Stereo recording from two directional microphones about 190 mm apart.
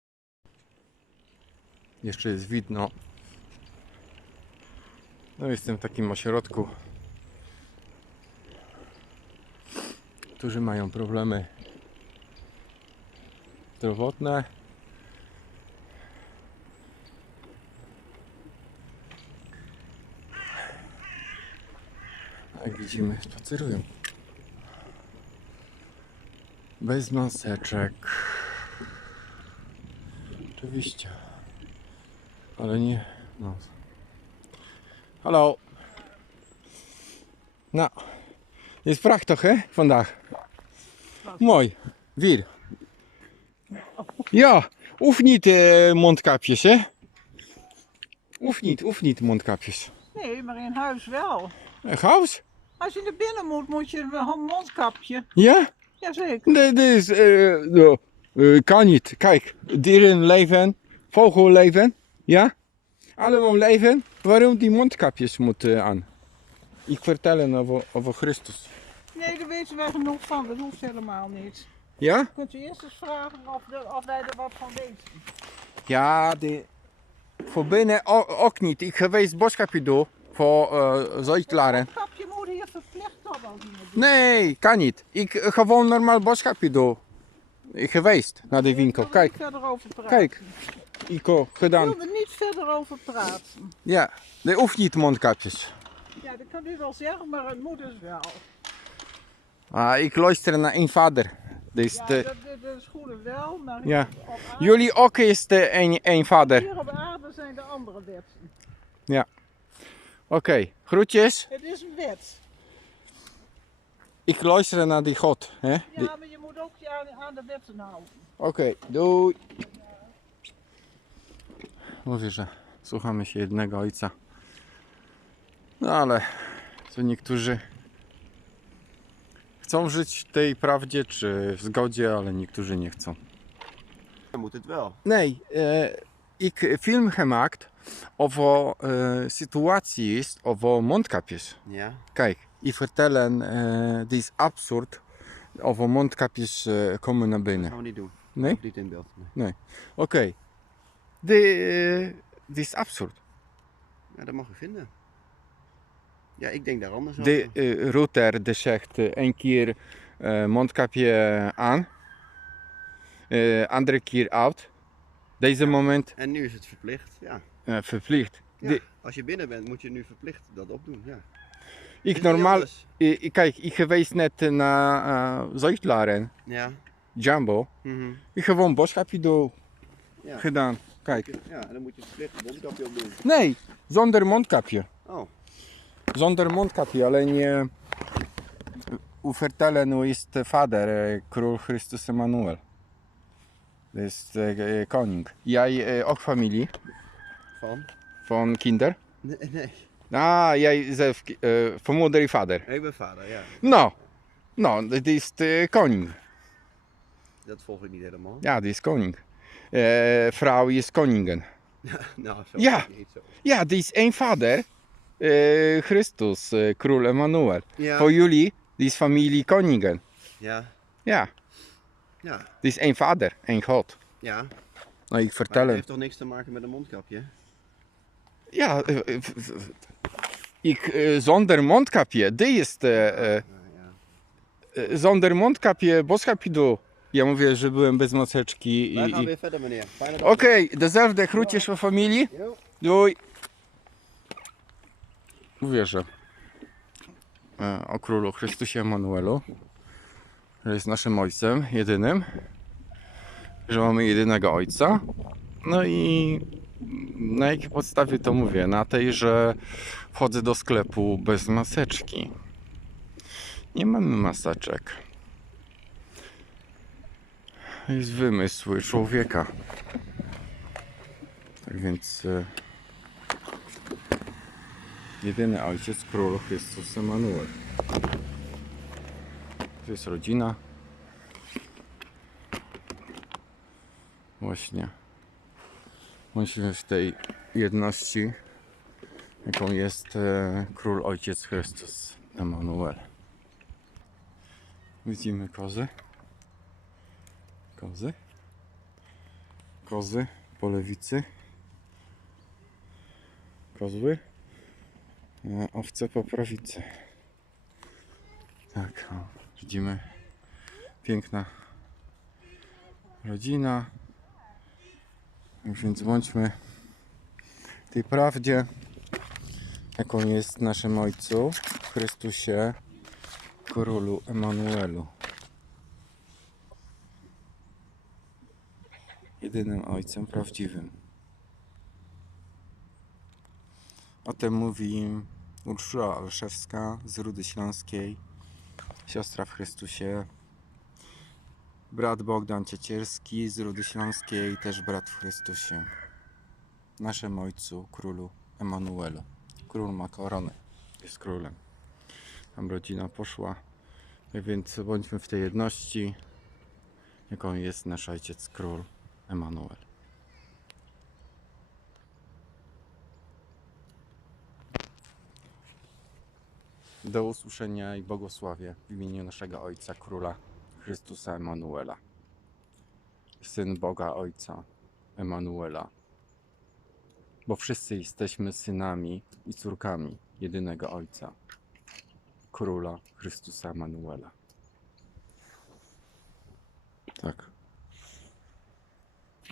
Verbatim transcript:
Jeszcze jest widno. No jestem w takim ośrodku, którzy mają problemy zdrowotne. Jak widzimy, spacerują bez maseczek. Oczywiście, ale nie. No. Hallo. Nou, het is prachtig hè, vandaag. Mooi, weer. Ja, hoeft niet uh, mondkapjes hè. Hoeft niet, hoeft niet mondkapjes. Nee, maar in huis wel. In huis? Als je naar binnen moet, moet je een mondkapje. Ja? Jazeker. Dit is, uh, uh, uh, kan niet. Kijk, dieren leven, vogel leven, ja? Allemaal leven. Waarom die mondkapjes moeten aan? Ik vertel over, over Christus. Nee, daar weten wij genoeg van. Dat hoeft helemaal niet. Ja? Kunt u eerst eens vragen of, de, of wij er wat van weten. Ja, de, voor binnen ook, ook niet. Ik geweest boodschapje door voor uh, Zuid-Laren. Een boodschapje moet hier verplicht toch ook niet doen. Nee, kan niet. Ik uh, gewoon normaal boodschapje door. Ik geweest naar de winkel. Ik Kijk. Verder over praten. Kijk. Ik heb gedaan. Ik wil er niet verder over praten. Ja, er hoeft niet mondkapjes. Ja, dat kan u wel zeggen, maar het moet dus wel. Ah, ik luister naar één vader. Dus ja, de... dat, dat is goed wel, maar ja. Op aarde... Jullie ook is de één, één vader. Hier op aarde zijn de andere wetten. Ja. Oké, okay. Groetjes. Het is een wet. Ik luister naar die God. Hè? Ja, die... maar je moet ook je aan, aan de wetten houden. Oké, okay, doei. Mówię, że słuchamy się jednego ojca. No ale co niektórzy chcą żyć w tej prawdzie czy w zgodzie, ale niektórzy nie chcą. Moet het wel. Nee, eh, ik film gemaakt over eh, situatie over mondkapjes. Ja. Kijk, ik vertel eh, dit is absurd over mondkapjes eh, komen naar binnen. Dat gaan we niet doen. Nee? Niet in beeld. Nee. nee. Oké. Okay. Dit is absurd. Ja, dat mag je vinden. Ja, ik denk daar anders over. De uh, router de zegt uh, één keer uh, mondkapje aan, uh, andere keer uit. Deze moment. En nu is het verplicht, ja. Uh, verplicht. Ja, de... Als je binnen bent, moet je nu verplicht dat opdoen, ja. Ik normaal, ik, kijk, ik geweest net naar uh, Zuid-Laren, ja. Jumbo. Mm-hmm. Ik gewoon boodschapje door ja. gedaan. Kijk. Ja, en dan moet je verplicht mondkapje opdoen. Nee, zonder mondkapje. Oh. Zonder mondkapje, alleen je u vertellen hoe is de vader, król Chrystus Emanuel. Dat is de koning. Jij ook familie? Van? Van kinder? Nee, nee. Ah, jij zelf, uh, van moeder en vader? Ik ben vader, ja. Nou, nou, dat is de koning. Dat volg ik niet helemaal. Ja, die is koning. Uh, vrouw is koningin. Nou, zo ja. Niet zo. Ja, die is één vader. Uh, Christus, uh, król Emanuel. Ja. Voor jullie, die is familie koningin. Ja. Ja. Ja. Die is één vader, één God. Ja. Nou, ik vertel maar het heeft toch niks te maken met een mondkapje? Ja, uh, uh, ik uh, zonder mondkapje, die is uh, uh, uh, zonder mondkapje boodschapje doe. Ja mówię, że byłem bez maseczki i... i... Okej, okay, dezelfde groetjes van familie. Doei. Mówię, że e, o królu Chrystusie Emanuelu, że jest naszym ojcem jedynym, że mamy jedynego ojca. No i na jakiej podstawie to mówię? Na tej, że wchodzę do sklepu bez maseczki. Nie mamy maseczek. To jest wymysł człowieka. Tak więc e, jedyny ojciec, król Chrystus Emanuel. To jest rodzina. Właśnie. Musimy w tej jedności, jaką jest e, król ojciec Chrystus Emanuel. Widzimy kozy. Kozy. Kozy po lewicy. Kozły. Owce po prawicy. Tak, o, widzimy piękna rodzina. Więc bądźmy w tej prawdzie, jaką jest naszym Ojcu w Chrystusie, Królu Emanuelu. Jedynym Ojcem prawdziwym. O tym mówi Urszula Olszewska z Rudy Śląskiej, siostra w Chrystusie. Brat Bogdan Ciecierski z Rudy Śląskiej, też brat w Chrystusie. Naszym Ojcu, Królu Emanuelu. Król ma koronę, jest królem. Tam rodzina poszła, więc bądźmy w tej jedności, jaką jest nasz Ojciec, Król Emanuel. Do usłyszenia i błogosławię w imieniu naszego Ojca, Króla Chrystusa Emanuela. Syn Boga Ojca Emanuela. Bo wszyscy jesteśmy synami i córkami jedynego Ojca, Króla Chrystusa Emanuela. Tak.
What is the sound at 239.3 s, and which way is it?
Speech, 50° right (ahead or behind).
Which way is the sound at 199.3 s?
60° right (ahead or behind).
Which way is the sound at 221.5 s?
65° right (ahead or behind).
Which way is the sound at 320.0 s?
20° left (ahead or behind).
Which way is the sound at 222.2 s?
65° right (ahead or behind).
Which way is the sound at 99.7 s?
10° left (ahead or behind).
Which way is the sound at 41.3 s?
35° left (ahead or behind).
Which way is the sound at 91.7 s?
50° left (ahead or behind).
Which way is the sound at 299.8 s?
10° left (ahead or behind).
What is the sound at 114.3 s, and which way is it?
Speech, 30° left (ahead or behind).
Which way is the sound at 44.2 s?
55° left (ahead or behind).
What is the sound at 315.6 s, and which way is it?
Speech, 20° left (ahead or behind).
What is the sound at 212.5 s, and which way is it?
Speech, centre (ahead or behind).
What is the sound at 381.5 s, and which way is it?
Gears, 50° right (ahead or behind).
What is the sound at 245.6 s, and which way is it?
Speech, 25° left (ahead or behind).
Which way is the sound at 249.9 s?
15° left (ahead or behind).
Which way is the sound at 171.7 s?
Centre (ahead or behind).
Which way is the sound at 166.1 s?
50° right (ahead or behind).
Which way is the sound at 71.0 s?
60° left (ahead or behind).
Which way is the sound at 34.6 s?
25° left (ahead or behind).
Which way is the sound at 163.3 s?
Centre (ahead or behind).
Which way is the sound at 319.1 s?
25° left (ahead or behind).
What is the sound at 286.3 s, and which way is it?
Speech, 25° left (ahead or behind).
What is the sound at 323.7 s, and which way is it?
Speech, 5° left (ahead or behind).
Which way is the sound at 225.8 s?
65° right (ahead or behind).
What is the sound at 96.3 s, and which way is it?
Speech, 40° left (ahead or behind).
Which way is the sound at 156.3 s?
45° right (ahead or behind).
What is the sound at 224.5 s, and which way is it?
Speech, 20° left (ahead or behind).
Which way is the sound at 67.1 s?
45° left (ahead or behind).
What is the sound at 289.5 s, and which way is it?
Speech, 15° left (ahead or behind).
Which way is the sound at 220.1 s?
55° right (ahead or behind).